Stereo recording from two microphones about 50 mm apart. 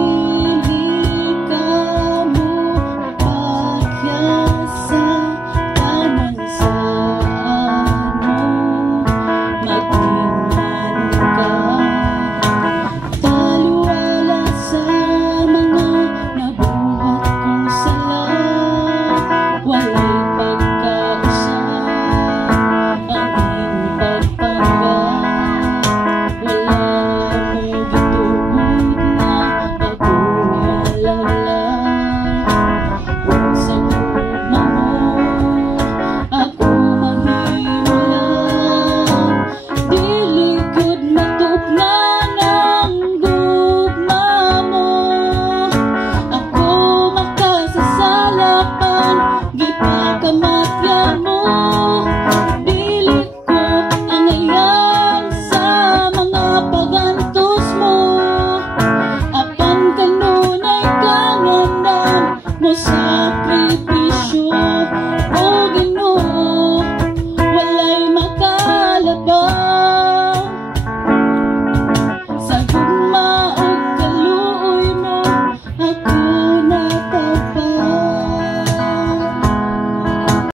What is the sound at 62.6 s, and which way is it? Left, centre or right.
Music, right.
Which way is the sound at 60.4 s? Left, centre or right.
Right.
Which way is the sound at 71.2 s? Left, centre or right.
Right.